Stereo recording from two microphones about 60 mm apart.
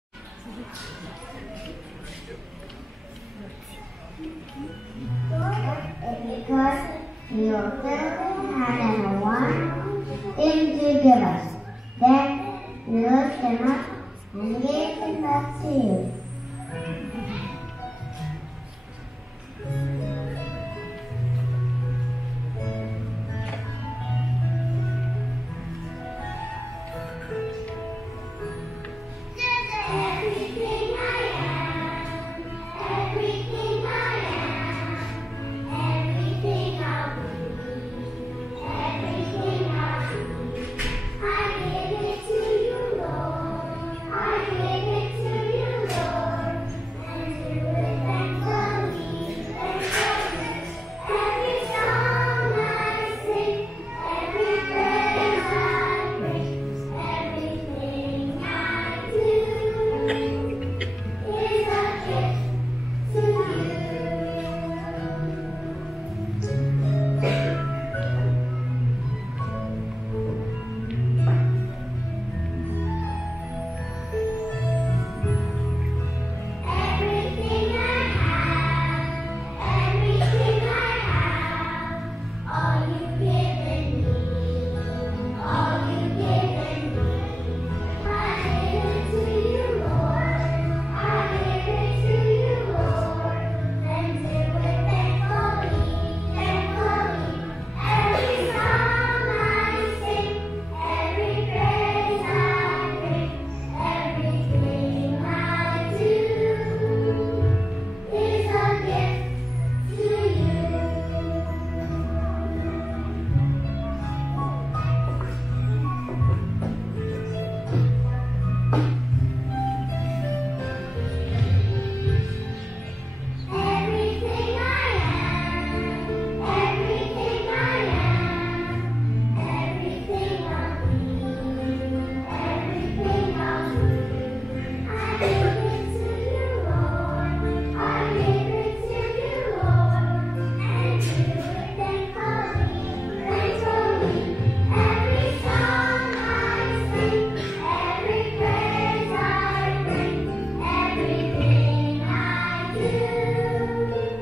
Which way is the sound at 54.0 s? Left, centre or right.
Centre.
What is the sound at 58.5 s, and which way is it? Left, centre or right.
Music, centre.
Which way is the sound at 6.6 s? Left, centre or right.
Centre.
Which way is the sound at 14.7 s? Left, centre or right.
Centre.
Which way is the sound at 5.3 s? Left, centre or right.
Centre.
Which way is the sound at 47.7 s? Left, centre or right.
Centre.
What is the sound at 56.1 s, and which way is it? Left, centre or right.
Music, centre.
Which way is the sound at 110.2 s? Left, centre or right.
Centre.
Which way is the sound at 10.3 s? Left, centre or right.
Centre.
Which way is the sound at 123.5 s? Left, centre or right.
Centre.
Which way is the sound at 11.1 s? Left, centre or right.
Centre.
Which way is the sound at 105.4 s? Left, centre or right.
Centre.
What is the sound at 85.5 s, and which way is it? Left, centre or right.
Music, centre.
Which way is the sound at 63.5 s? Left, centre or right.
Centre.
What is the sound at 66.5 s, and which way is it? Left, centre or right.
Music, centre.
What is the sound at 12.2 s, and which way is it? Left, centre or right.
Child singing, centre.